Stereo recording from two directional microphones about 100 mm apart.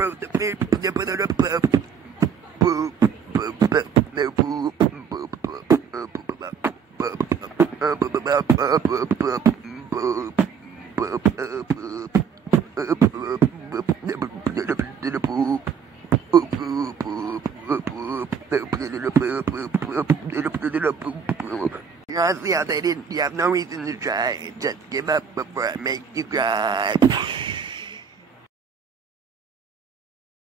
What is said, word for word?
Boop, the poop, you put it up, boop, boop, boop, boop, no poop, boop, boop, boop, boop, boop, boop, boop, boop, honestly, I didn't. You have no reason to try. Just give up before I make you cry.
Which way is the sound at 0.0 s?
20° right (ahead or behind).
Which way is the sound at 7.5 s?
30° right (ahead or behind).